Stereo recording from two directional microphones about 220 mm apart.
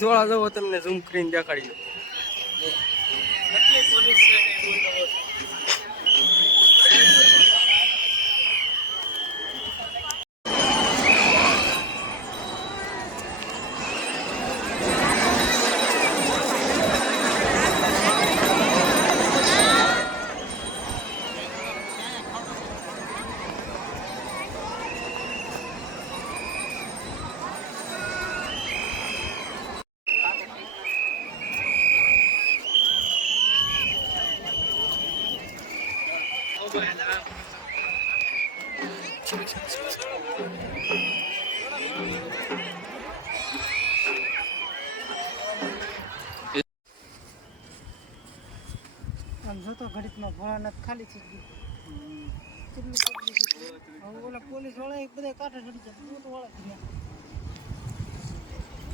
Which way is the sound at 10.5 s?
5° left (ahead or behind).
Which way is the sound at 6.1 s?
50° right (ahead or behind).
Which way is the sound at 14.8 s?
5° left (ahead or behind).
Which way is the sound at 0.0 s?
10° left (ahead or behind).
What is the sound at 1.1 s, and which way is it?
Speech, 5° right (ahead or behind).